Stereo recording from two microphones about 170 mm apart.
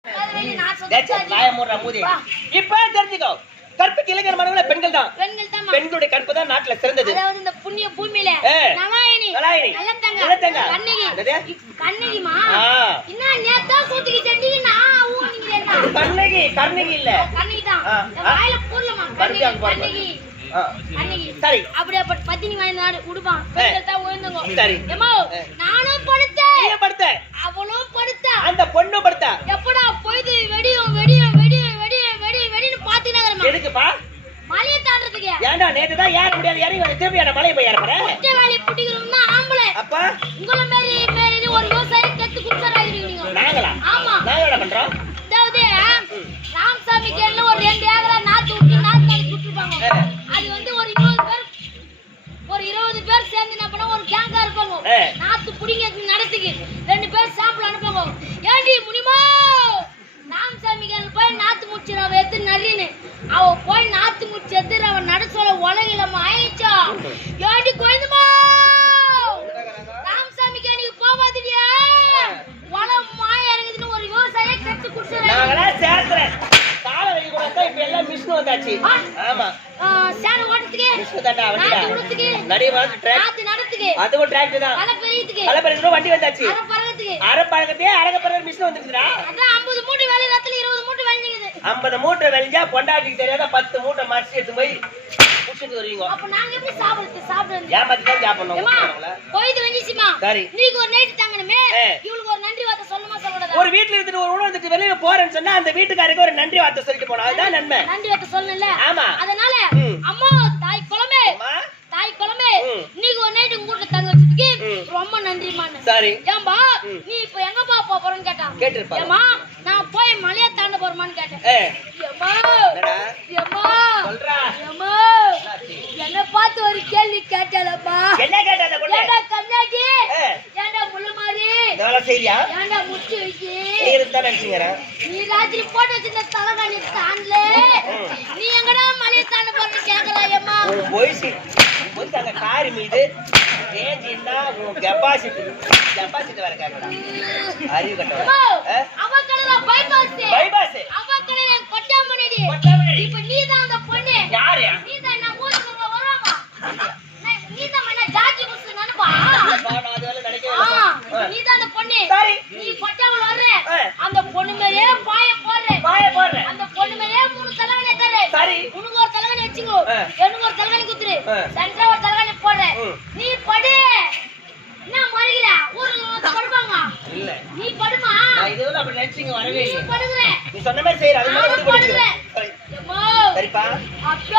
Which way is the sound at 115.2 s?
30° right (ahead or behind).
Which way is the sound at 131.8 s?
45° right (ahead or behind).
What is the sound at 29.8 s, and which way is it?
Music, 40° right (ahead or behind).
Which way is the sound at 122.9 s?
30° right (ahead or behind).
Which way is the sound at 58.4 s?
40° right (ahead or behind).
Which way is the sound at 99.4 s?
35° right (ahead or behind).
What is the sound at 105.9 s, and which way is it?
Speech, 10° right (ahead or behind).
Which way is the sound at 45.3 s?
40° right (ahead or behind).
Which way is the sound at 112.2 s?
40° right (ahead or behind).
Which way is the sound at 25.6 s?
40° right (ahead or behind).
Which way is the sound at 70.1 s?
45° right (ahead or behind).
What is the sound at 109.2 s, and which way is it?
Speech, 35° right (ahead or behind).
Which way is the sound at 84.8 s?
35° right (ahead or behind).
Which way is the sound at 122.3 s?
35° right (ahead or behind).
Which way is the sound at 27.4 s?
45° right (ahead or behind).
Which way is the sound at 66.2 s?
35° right (ahead or behind).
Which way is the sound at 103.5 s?
30° right (ahead or behind).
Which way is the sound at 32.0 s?
40° right (ahead or behind).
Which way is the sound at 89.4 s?
35° right (ahead or behind).